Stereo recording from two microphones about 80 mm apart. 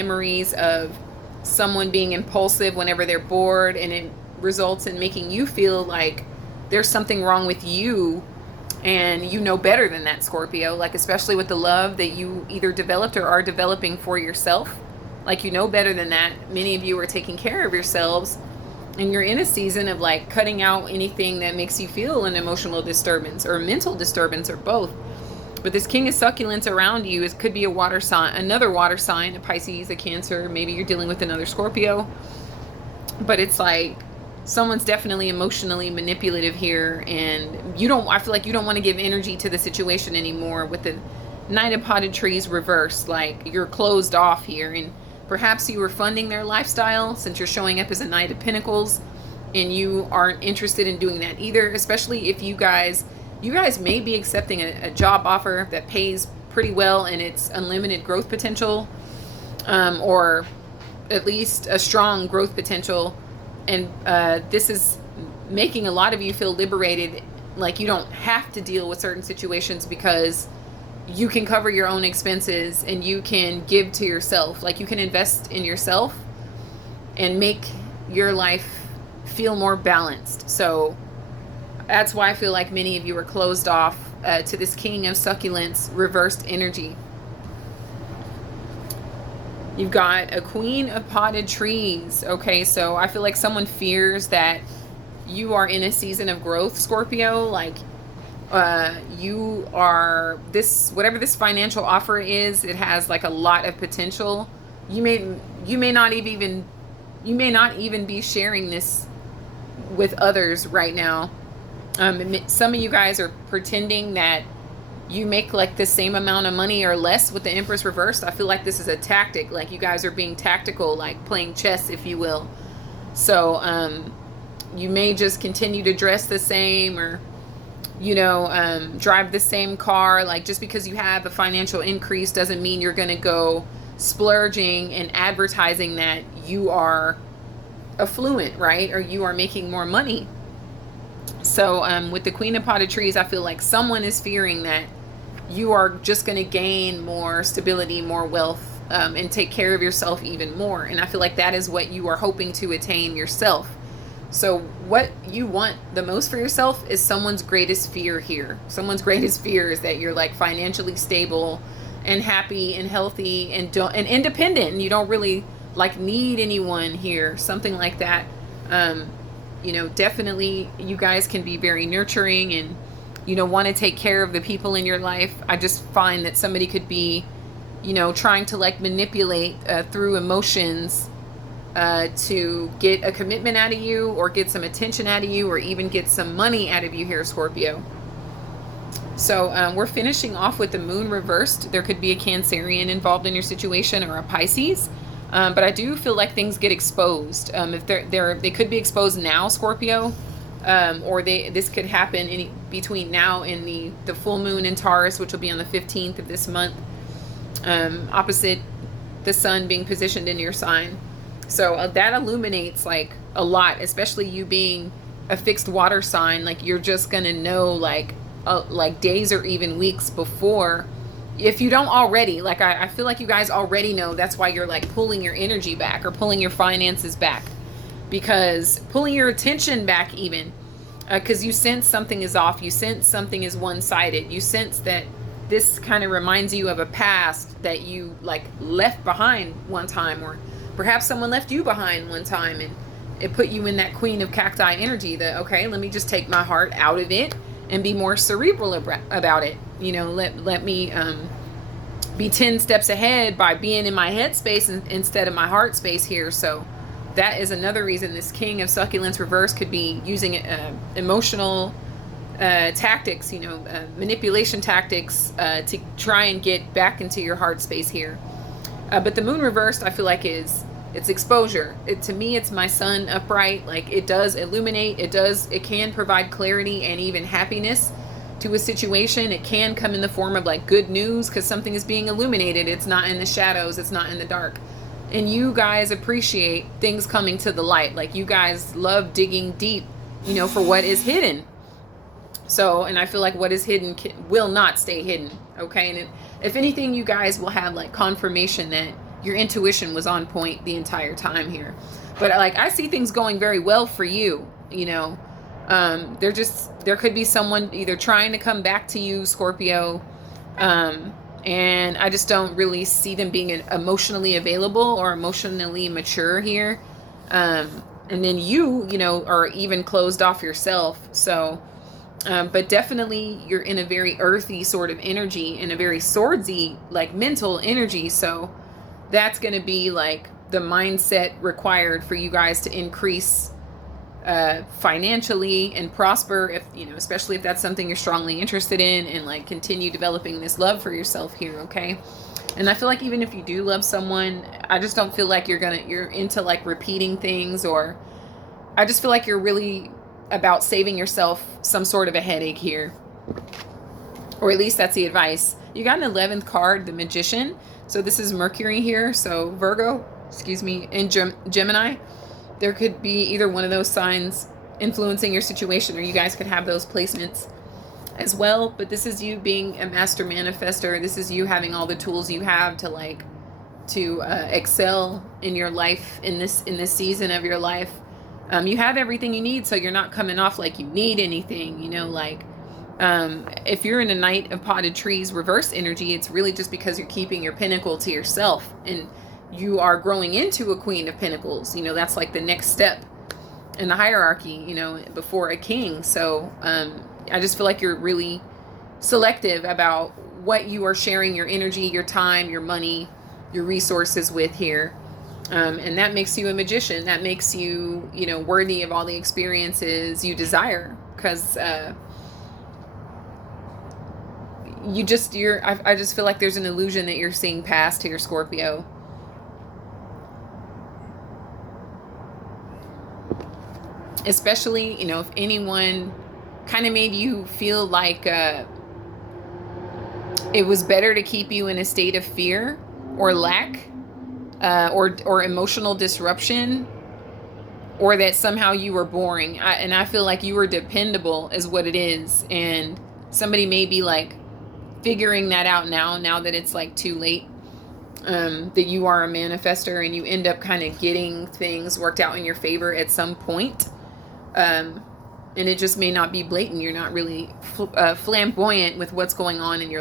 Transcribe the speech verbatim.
memories of someone being impulsive whenever they're bored, and it results in making you feel like there's something wrong with you, and you know better than that, Scorpio. Like, especially with the love that you either developed or are developing for yourself. Like, you know better than that. Many of you are taking care of yourselves, and you're in a season of like cutting out anything that makes you feel an emotional disturbance or a mental disturbance or both. But this King of Succulents around you is could be a water sign, another water sign, a Pisces, a Cancer. Maybe you're dealing with another Scorpio. But it's like someone's definitely emotionally manipulative here, and you don't, I feel like you don't want to give energy to the situation anymore with the Knight of Potted Trees reversed. Like, you're closed off here, and perhaps you were funding their lifestyle since you're showing up as a Knight of Pentacles, and you aren't interested in doing that either, especially if you guys you guys may be accepting a, a job offer that pays pretty well and it's unlimited growth potential, um, or at least a strong growth potential. And uh, this is making a lot of you feel liberated, like you don't have to deal with certain situations because you can cover your own expenses and you can give to yourself. Like, you can invest in yourself and make your life feel more balanced. So that's why I feel like many of you are closed off uh, to this King of Succulents reversed energy. You've got a Queen of Potted Trees. Okay, so I feel like someone fears that you are in a season of growth, Scorpio. Like, uh, you are this, whatever this financial offer is, it has like a lot of potential. You may, you may not even, you may not even be sharing this with others right now. Um, some of you guys are pretending that you make like the same amount of money or less with the Empress reversed. I feel like this is a tactic. Like, you guys are being tactical, like playing chess, if you will. So um, you may just continue to dress the same, or, you know, um, drive the same car. Like, just because you have a financial increase doesn't mean you're going to go splurging and advertising that you are affluent, right? Or you are making more money. So um, with the Queen of Potted Trees, I feel like someone is fearing that you are just going to gain more stability, more wealth, um, and take care of yourself even more. And I feel like that is what you are hoping to attain yourself. So what you want the most for yourself is someone's greatest fear here. Someone's greatest fear is that you're like financially stable and happy and healthy and don't and independent, and you don't really like need anyone here, something like that. Um, you know, definitely you guys can be very nurturing and, you know, want to take care of the people in your life. I just find that somebody could be, you know, trying to like manipulate uh, through emotions uh, to get a commitment out of you, or get some attention out of you, or even get some money out of you here, Scorpio. So um, we're finishing off with the Moon reversed. There could be a Cancerian involved in your situation, or a Pisces. Um, but I do feel like things get exposed. Um, if they're, they're, they could be exposed now, Scorpio, um, or they, this could happen in between now and the, the full moon in Taurus, which will be on the fifteenth of this month, um, opposite the sun being positioned in your sign. So uh, that illuminates like a lot, especially you being a fixed water sign. Like, you're just going to know like, uh, like days or even weeks before, if you don't already. Like, I, I feel like you guys already know. That's why you're like pulling your energy back, or pulling your finances back, because pulling your attention back even, Because uh, you sense something is off. You sense something is one-sided. You sense that this kind of reminds you of a past that you like left behind one time, or perhaps someone left you behind one time, and it put you in that Queen of Cacti energy that, okay, let me just take my heart out of it and be more cerebral about it. You know, let let me um, be ten steps ahead by being in my head space instead of my heart space here. So that is another reason this King of Succulents reverse could be using uh, emotional uh, tactics, you know, uh, manipulation tactics uh, to try and get back into your heart space here. Uh, but the Moon reversed, I feel like, is it's exposure. It, to me, it's my Sun upright. Like, it does illuminate. It does. It can provide clarity and even happiness to a situation. It can come in the form of like good news because something is being illuminated. It's not in the shadows. It's not in the dark. And you guys appreciate things coming to the light. Like, you guys love digging deep, you know, for what is hidden. So, and I feel like what is hidden can, will not stay hidden. Okay. And it, if anything, you guys will have like confirmation that your intuition was on point the entire time here. But like, I see things going very well for you, you know. Um, they're just, there could be someone either trying to come back to you, Scorpio, um, and I just don't really see them being emotionally available or emotionally mature here. Um, and then you, you know, are even closed off yourself. So, um, but definitely you're in a very earthy sort of energy, in a very swordsy, like mental energy. So that's going to be like the mindset required for you guys to increase uh, financially and prosper, if, you know, especially if that's something you're strongly interested in, and like continue developing this love for yourself here. Okay. And I feel like even if you do love someone, I just don't feel like you're going to, you're into like repeating things, or I just feel like you're really about saving yourself some sort of a headache here. Or at least that's the advice. You got an eleventh card, the Magician. So this is Mercury here. So Virgo, excuse me, and Gem Gemini. There could be either one of those signs influencing your situation, or you guys could have those placements as well. But this is you being a master manifester. This is you having all the tools you have to like to uh, excel in your life in this in this season of your life. Um, you have everything you need, so you're not coming off like you need anything. You know, like um, if you're in a Knight of Potted Trees reverse energy, it's really just because you're keeping your pinnacle to yourself, and you are growing into a Queen of Pentacles. You know, that's like the next step in the hierarchy, you know, before a king. So um, I just feel like you're really selective about what you are sharing your energy, your time, your money, your resources with here. Um, and that makes you a magician. That makes you, you know, worthy of all the experiences you desire. Because uh, you just, you're, I, I just feel like there's an illusion that you're seeing past here, Scorpio. Especially, you know, if anyone kind of made you feel like uh, it was better to keep you in a state of fear or lack, uh, or or emotional disruption, or that somehow you were boring. I, and I feel like you were dependable is what it is. And somebody may be like figuring that out now, now that it's like too late. Um, that you are a manifester, and you end up kind of getting things worked out in your favor at some point. Um, and it just may not be blatant. You're not really fl uh, flamboyant with what's going on in your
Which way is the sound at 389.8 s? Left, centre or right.
Left.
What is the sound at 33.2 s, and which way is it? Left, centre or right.
A woman's voice, left.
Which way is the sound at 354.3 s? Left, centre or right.
Left.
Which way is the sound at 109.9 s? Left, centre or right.
Left.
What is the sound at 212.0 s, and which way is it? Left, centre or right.
A woman's voice, left.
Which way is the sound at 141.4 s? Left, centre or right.
Left.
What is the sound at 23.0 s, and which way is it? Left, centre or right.
A woman's voice, left.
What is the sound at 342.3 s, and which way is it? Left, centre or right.
Speech, left.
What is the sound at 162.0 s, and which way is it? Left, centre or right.
A woman's voice, left.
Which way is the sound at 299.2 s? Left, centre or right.
Left.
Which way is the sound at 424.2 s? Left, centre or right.
Left.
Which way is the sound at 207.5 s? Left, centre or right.
Left.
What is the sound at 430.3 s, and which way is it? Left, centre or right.
A woman's voice, left.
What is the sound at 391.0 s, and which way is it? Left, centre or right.
A woman's voice, left.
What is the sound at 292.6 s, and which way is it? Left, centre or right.
A woman's voice, left.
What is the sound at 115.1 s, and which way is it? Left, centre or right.
A woman's voice, left.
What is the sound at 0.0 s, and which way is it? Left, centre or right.
A woman's voice, left.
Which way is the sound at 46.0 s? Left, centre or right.
Left.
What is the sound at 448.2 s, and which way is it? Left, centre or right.
A woman's voice, left.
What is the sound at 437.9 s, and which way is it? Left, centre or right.
A woman's voice, left.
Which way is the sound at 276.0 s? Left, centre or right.
Left.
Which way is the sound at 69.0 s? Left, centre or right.
Left.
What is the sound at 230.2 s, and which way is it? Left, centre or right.
A woman's voice, left.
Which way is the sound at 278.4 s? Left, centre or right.
Left.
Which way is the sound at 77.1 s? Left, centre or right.
Left.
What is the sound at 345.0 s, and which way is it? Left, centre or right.
A woman's voice, left.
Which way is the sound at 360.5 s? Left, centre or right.
Centre.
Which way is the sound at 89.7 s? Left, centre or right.
Left.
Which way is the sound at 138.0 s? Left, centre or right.
Left.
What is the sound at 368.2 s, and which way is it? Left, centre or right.
Speech, left.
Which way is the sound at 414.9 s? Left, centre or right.
Left.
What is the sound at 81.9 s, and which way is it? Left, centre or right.
A woman's voice, left.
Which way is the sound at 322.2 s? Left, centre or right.
Left.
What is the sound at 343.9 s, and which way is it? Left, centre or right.
Speech, left.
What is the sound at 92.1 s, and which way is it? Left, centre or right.
A woman's voice, left.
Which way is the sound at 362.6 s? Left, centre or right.
Left.